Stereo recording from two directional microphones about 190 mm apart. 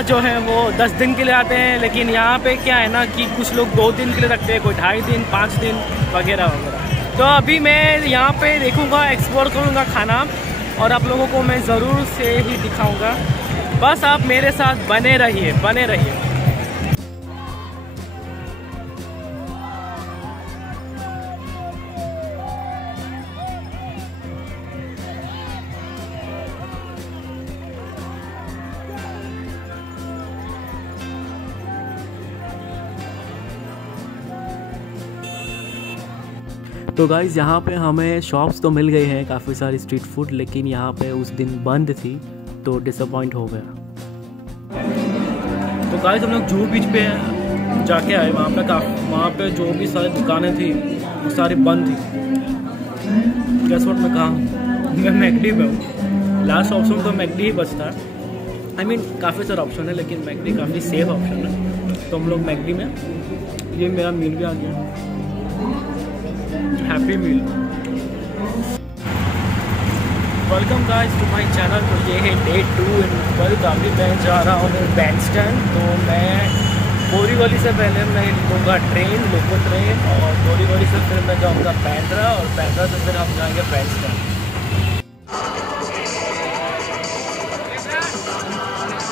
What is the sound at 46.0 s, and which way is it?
Speech, centre (ahead or behind).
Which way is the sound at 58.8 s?
Centre (ahead or behind).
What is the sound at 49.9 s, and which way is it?
Speech, centre (ahead or behind).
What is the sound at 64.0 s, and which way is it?
Speech, centre (ahead or behind).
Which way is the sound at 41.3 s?
35° left (ahead or behind).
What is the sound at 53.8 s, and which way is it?
Speech, centre (ahead or behind).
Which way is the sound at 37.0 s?
40° left (ahead or behind).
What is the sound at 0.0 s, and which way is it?
Speech, centre (ahead or behind).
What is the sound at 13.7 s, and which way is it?
Speech, centre (ahead or behind).